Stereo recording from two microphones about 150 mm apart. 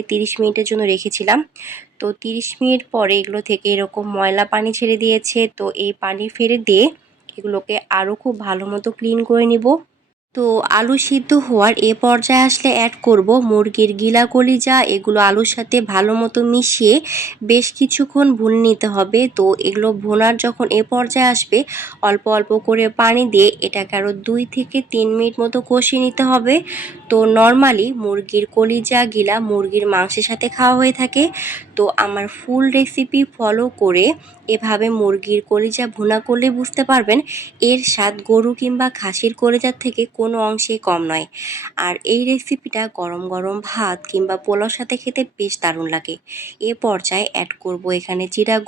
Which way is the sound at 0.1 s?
15° right (ahead or behind).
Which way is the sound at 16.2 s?
15° right (ahead or behind).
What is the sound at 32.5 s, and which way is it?
Speech, 15° right (ahead or behind).